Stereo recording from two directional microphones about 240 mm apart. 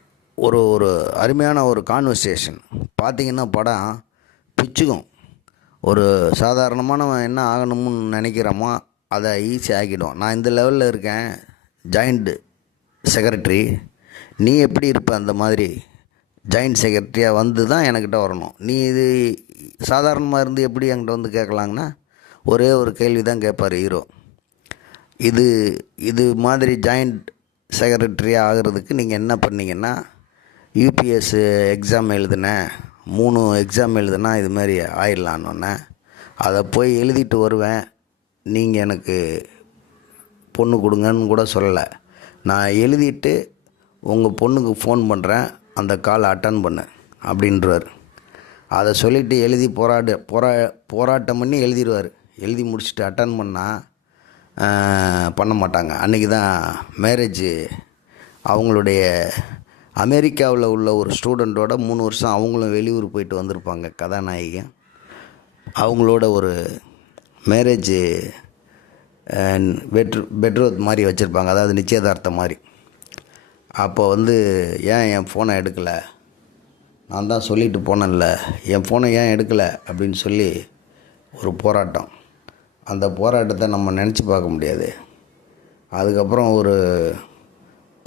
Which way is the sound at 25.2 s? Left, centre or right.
Left.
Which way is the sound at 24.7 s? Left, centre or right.
Left.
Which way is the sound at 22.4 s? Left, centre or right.
Left.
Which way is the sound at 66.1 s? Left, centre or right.
Left.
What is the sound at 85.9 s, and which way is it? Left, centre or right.
Speech, left.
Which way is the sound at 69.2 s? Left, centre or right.
Left.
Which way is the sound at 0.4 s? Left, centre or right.
Left.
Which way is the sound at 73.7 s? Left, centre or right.
Left.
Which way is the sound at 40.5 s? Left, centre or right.
Left.